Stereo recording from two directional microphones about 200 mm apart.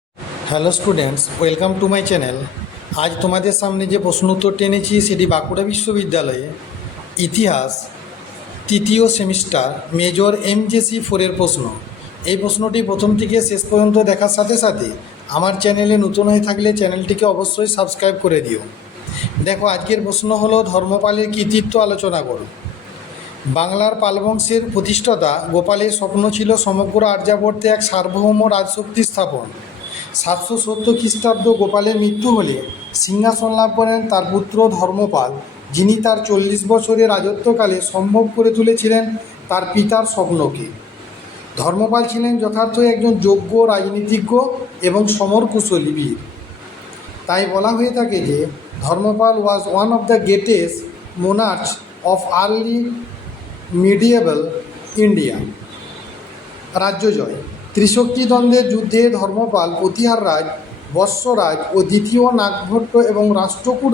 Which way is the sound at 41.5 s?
15° left (ahead or behind).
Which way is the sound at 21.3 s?
30° left (ahead or behind).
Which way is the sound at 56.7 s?
15° left (ahead or behind).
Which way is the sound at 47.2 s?
15° left (ahead or behind).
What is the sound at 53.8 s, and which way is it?
A man's voice, 15° left (ahead or behind).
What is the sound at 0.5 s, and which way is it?
A man's voice, 25° left (ahead or behind).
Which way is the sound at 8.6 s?
30° left (ahead or behind).